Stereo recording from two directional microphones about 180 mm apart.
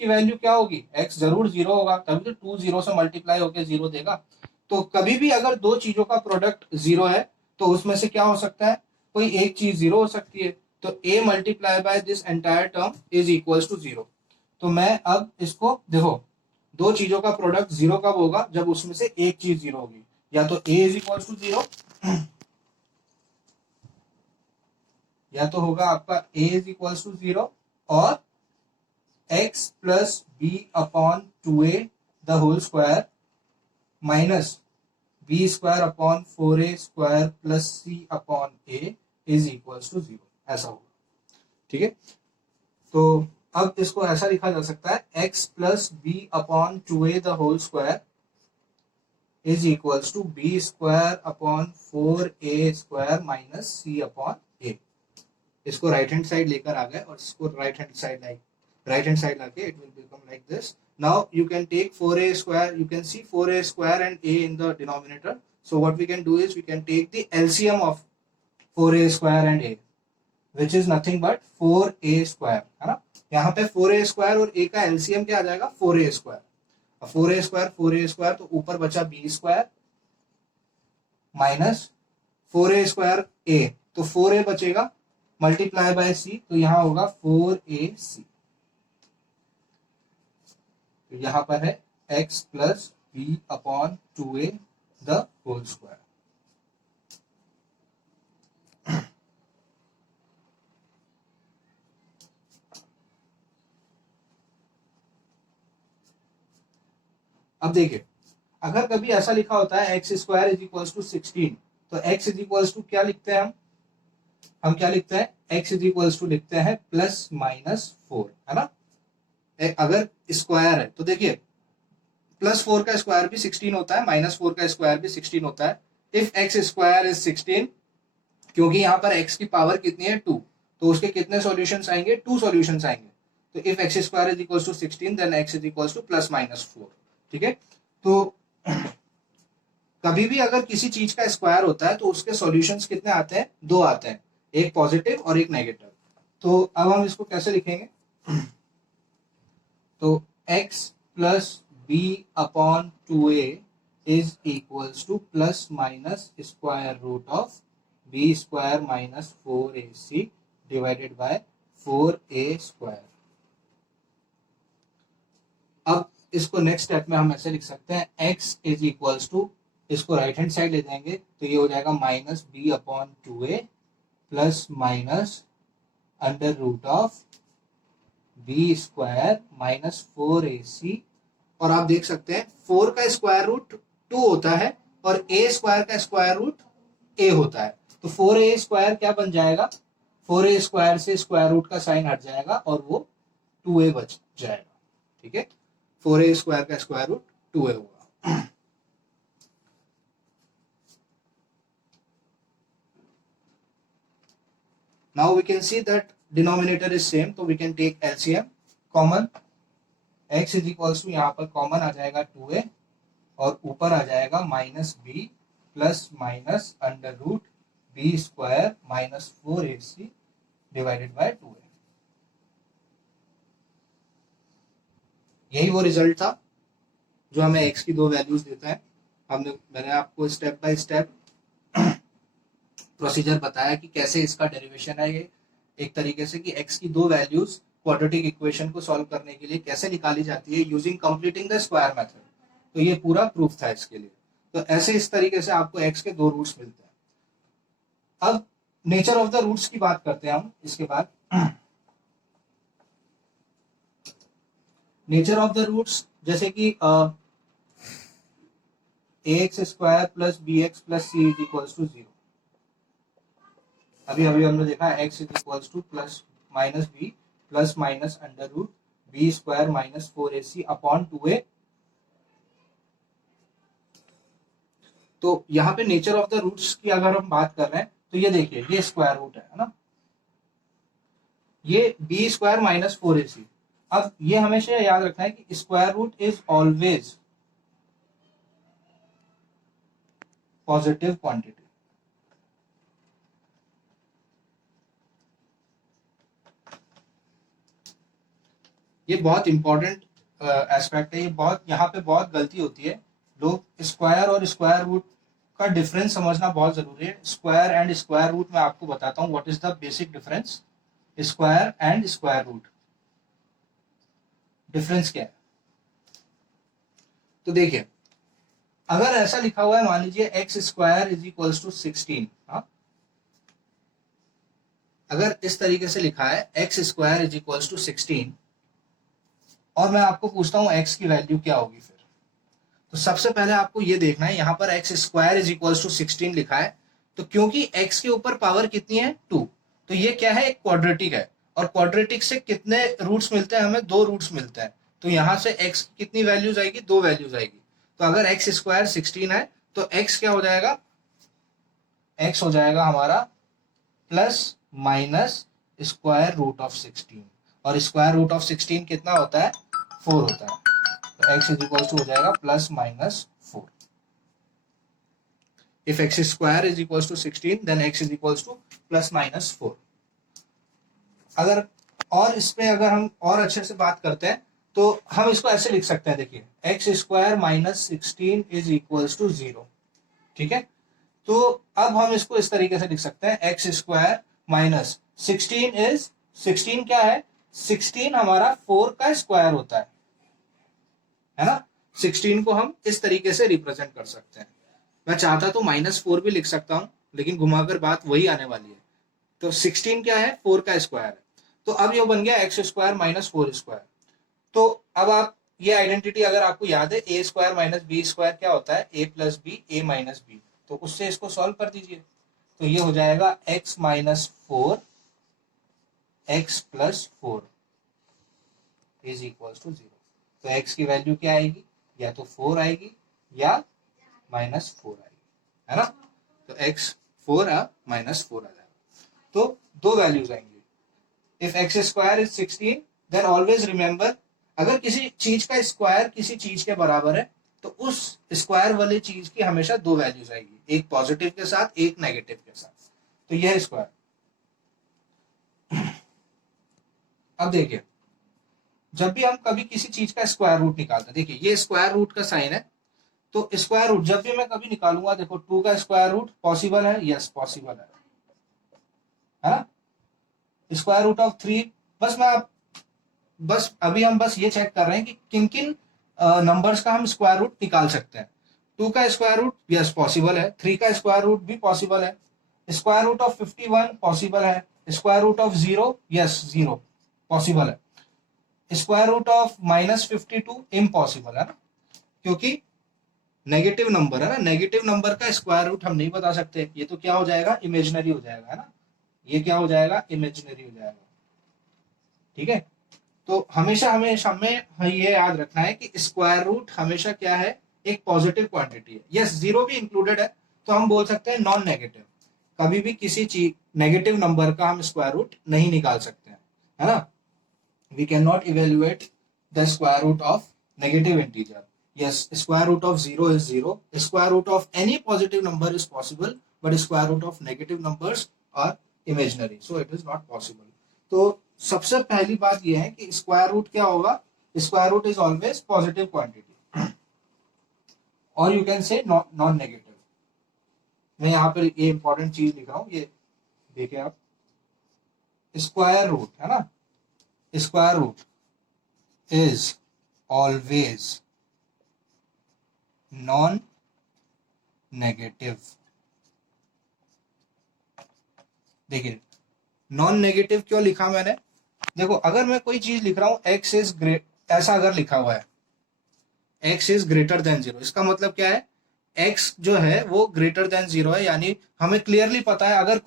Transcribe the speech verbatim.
की वैल्यू क्या होगी, x जरूर जीरो होगा, तभी तो टू जीरो से मल्टीप्लाई होकर जीरो देगा। तो कभी भी अगर दो चीजों का प्रोडक्ट जीरो है तो उसमें से क्या हो सकता है, कोई एक चीज जीरो हो सकती है। तो a multiply by this entire term is equals to zero. तो मैं अब इसको देखो, दो चीजों का प्रोडक्ट जीरो कब होगा, जब उसमें से एक चीज जीरो होगी। या तो a is equals to zero या तो होगा आपका a is equals to zero और x plus B upon two A the whole square minus B square upon four A square plus C upon A is equals to zero, ऐसा होगा। ठीक है, तो अब इसको ऐसा लिखा जा सकता है x plus B upon two A the whole square is equals to be square upon four A square minus C upon ए। इसको राइट हैंड साइड लेकर आ गए और इसको right hand side like right hand side लाके it will become like this. Now you can take four A square, you can see four a square and a in the denominator. So what we can do is we can take the L C M of four a square and a, which is nothing but four a square, है ना। यहाँ पे four a square और a का L C M क्या आ जाएगा, four a square। अब four a square four a square तो ऊपर बचा b square minus four a square a, तो four a बचेगा मल्टीप्लाई बाय c, तो यहाँ होगा four a c। तो यहाँ पर है x plus B upon two A the whole square. अब देखिए, अगर कभी ऐसा लिखा होता है x square is equals to sixteen, तो x इज इक्वल्स टू क्या लिखते हैं हम हम क्या लिखते हैं, x इज इक्वल्स टू लिखते हैं प्लस माइनस फोर, है ना। अगर स्क्वायर है तो देखिए प्लस फोर का स्क्वायर भी सिक्सटीन होता है, माइनस फोर का स्क्वायर भी सिक्सटीन होता है। If x square is sixteen, क्योंकि यहाँ पर x की पावर कितनी है टू, तो उसके कितने सॉल्यूशंस आएंगे, टू सॉल्यूशंस आएंगे। तो if x square is equals to sixteen then x is equals two plus minus four. ठीक है, तो कभी भी अगर किसी चीज का स्क्वायर होता है तो उसके सॉल्यूशंस कितने आते हैं, दो आते हैं, एक पॉजिटिव और एक नेगेटिव। तो अब हम इसको कैसे लिखेंगे, तो x plus B upon two A is equals two plus minus square root of B square minus four A C divided by four A square. अब इसको नेक्स्ट स्टेप में हम ऐसे लिख सकते हैं, x इज इक्वल्स टू, इसको right hand side ले जाएंगे तो ये हो जाएगा minus B upon two A plus minus under root of B square minus four ए सी। और आप देख सकते हैं फोर का स्क्वायर रूट टू होता है और ए स्क्वायर का स्क्वायर रूट ए होता है। तो फोर ए स्क्वायर क्या बन जाएगा, फोर ए स्क्वायर से स्क्वायर रूट का साइन हट जाएगा और वो टू ए बच जाएगा। ठीक है, फोर ए स्क्वायर का स्क्वायर रूट टू ए होगा। Now we can see that denominator is same, तो we can take L C M common, x is equals to यहाँ पर कॉमन आ जाएगा टू ए और ऊपर आ जाएगा minus B plus minus under root B square minus four A C divided by two ए। यही वो result था जो हमें x की दो वैल्यूज देता है। हमने मैंने आपको स्टेप बाय स्टेप प्रोसीजर बताया कि कैसे इसका डेरिवेशन है, ये एक तरीके से कि x की दो वैल्यूज क्वाड्रेटिक इक्वेशन को सॉल्व करने के लिए कैसे निकाली जाती है using completing the square method. तो ये पूरा प्रूफ था इसके लिए। तो ऐसे इस तरीके से आपको x के दो रूट्स मिलते हैं। अब नेचर ऑफ द रूट्स की बात करते हैं हम इसके बाद। नेचर ऑफ द रूट्स जैसे कि ए x square plus B x plus C is equals to zero. अभी अभी हमने देखा x is equals two plus minus B plus minus under root B square minus four A C upon two ए। तो यहाँ पे nature of the roots की अगर हम बात कर रहे हैं तो ये देखिए ये स्क्वायर रूट है ना, ये बी स्क्वायर माइनस फोर ए सी। अब ये हमेशा याद रखना है कि square root is always positive quantity. ये बहुत इंपॉर्टेंट एस्पेक्ट है, ये बहुत यहाँ पे बहुत गलती होती है। लोग स्क्वायर और स्क्वायर रूट का डिफरेंस समझना बहुत जरूरी है। स्क्वायर एंड स्क्वायर रूट मैं आपको बताता हूँ what is the basic difference. Square and square root difference क्या है, तो देखिए अगर ऐसा लिखा हुआ है, मान लीजिए x square is equals to sixteen, अगर इस तरीके से लिखा है x square is equals to sixteen, और मैं आपको पूछता हूं x की वैल्यू क्या होगी, फिर तो सबसे पहले आपको ये देखना है यहाँ पर x square is equals to sixteen लिखा है, तो क्योंकि x के ऊपर पावर कितनी है टू, तो ये क्या है, एक क्वाड्रेटिक है, और क्वाड्रेटिक से कितने रूट्स मिलते हैं, हमें दो रूट्स मिलते हैं, तो यहां से x की कितनी वैल्यूज आएगी, दो वैल्यूज आएगी। तो अगर एक्स स्क्वायर सिक्सटीन है तो x क्या हो जाएगा, x हो जाएगा हमारा plus minus square root of sixteen, और स्क्वायर रूट ऑफ सिक्सटीन कितना होता है, फोर होता है, तो x इज इक्वल टू हो जाएगा plus minus four. If x square is equal to sixteen then x is equal two plus minus four. अगर और इस पे अगर हम और अच्छे से बात करते हैं तो हम इसको ऐसे लिख सकते हैं, देखिए x square minus sixteen is equal to zero, ठीक है। तो अब हम इसको इस तरीके से लिख सकते हैं, x square minus sixteen is, sixteen क्या है, सिक्सटीन हमारा फोर का स्क्वायर होता है, है ना। सिक्सटीन को हम इस तरीके से रिप्रेजेंट कर सकते हैं। मैं चाहता तो माइनस फोर भी लिख सकता हूं, लेकिन घुमाकर बात वही आने वाली है। तो सिक्सटीन क्या है, फोर का स्क्वायर है, तो अब ये बन गया x square minus four square. तो अब आप ये आइडेंटिटी अगर आपको याद है, ए स्क्वायर माइनस बी स्क्वायर क्या होता है, ए प्लस बी, ए माइनस बी, तो उससे इसको सॉल्व कर दीजिए, तो ये हो जाएगा x minus four x plus four is equal to zero. तो एक्स की वैल्यू क्या आएगी, या तो फोर आएगी या माइनस फोर आएगी, है ना। तो एक्स फोर आ माइनस फोर आ जाएगा, तो दो वैल्यूज आएंगी। If x square is sixteen then always remember, अगर किसी चीज का स्क्वायर किसी चीज के बराबर है तो उस स्क्वायर वाली चीज की हमेशा दो वैल्यूज आएगी, एक पॉजिटिव के साथ एक नेगेटिव के साथ। तो यह है स्क्वायर। अब देखिए जब भी हम कभी किसी चीज का स्क्वायर रूट निकालते हैं, देखिए ये स्क्वायर रूट का साइन है, तो स्क्वायर रूट जब भी मैं कभी निकालूंगा, देखो टू का स्क्वायर रूट पॉसिबल है, यस पॉसिबल है, है ना। स्क्वायर रूट ऑफ थ्री, बस मैं आप बस अभी हम बस ये चेक कर रहे हैं कि किन किन नंबर्स का हम स्क्वायर रूट निकाल सकते हैं। टू का स्क्वायर रूट यस पॉसिबल है, थ्री का स्क्वायर रूट भी पॉसिबल है, square root of fifty one possible है, square root of zero yes zero possible है, square root of minus fifty to impossible है ना, क्योंकि नेगेटिव नंबर है ना, नेगेटिव नंबर का स्क्वायर रूट हम नहीं बता सकते, ये तो क्या हो जाएगा, इमेजिनरी हो जाएगा, है ना, ये क्या हो जाएगा, इमेजिनरी हो जाएगा, ठीक है। तो हमेशा हमेशा हमें ये याद रखना है कि स्क्वायर रूट हमेशा क्या है, एक पॉजिटिव क्वांटिटी है। यस जीरो भी इंक्लूडेड है, तो हम बोल सकते हैं नॉन नेगेटिव, कभी भी किसी चीज नेगेटिव नंबर का हम स्क्वायर रूट नहीं निकाल सकते हैं, है ना। We can not evaluate the square root of negative integer. Yes square root of zero is zero, square root of any positive number is possible, but square root of negative numbers are imaginary, so it is not possible. तो सबसे पहली बात यह है कि square root क्या होगा, square root is always positive quantity, और you can say non negative. मैं यहाँ पर ये इंपॉर्टेंट चीज लिख रहा हूं, ये देखिए आप, स्क्वायर रूट है ना, square root is always non negative. देखिए नॉन नेगेटिव क्यों लिखा मैंने, देखो अगर मैं कोई चीज लिख रहा हूं x इज ग्रेट, ऐसा अगर लिखा हुआ है x is greater than zero, इसका मतलब क्या है, x जो है वो ग्रेटर देन जीरो है, यानी हमें क्लियरली पता है अगर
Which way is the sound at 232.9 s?
20° right (ahead or behind).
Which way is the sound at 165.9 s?
20° right (ahead or behind).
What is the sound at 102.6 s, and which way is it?
Vehicle, 15° right (ahead or behind).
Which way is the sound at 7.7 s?
25° right (ahead or behind).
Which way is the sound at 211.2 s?
20° right (ahead or behind).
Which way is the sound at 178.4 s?
15° right (ahead or behind).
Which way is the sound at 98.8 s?
15° right (ahead or behind).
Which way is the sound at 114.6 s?
15° right (ahead or behind).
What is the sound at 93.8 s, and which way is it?
Speech, 20° right (ahead or behind).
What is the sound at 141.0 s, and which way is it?
Speech, 15° right (ahead or behind).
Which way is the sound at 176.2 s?
15° right (ahead or behind).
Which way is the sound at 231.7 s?
15° right (ahead or behind).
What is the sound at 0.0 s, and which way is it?
Speech, 15° right (ahead or behind).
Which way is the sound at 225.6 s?
15° right (ahead or behind).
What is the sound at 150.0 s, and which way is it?
Speech, 15° right (ahead or behind).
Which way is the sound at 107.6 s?
20° right (ahead or behind).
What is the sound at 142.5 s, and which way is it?
Speech, 15° right (ahead or behind).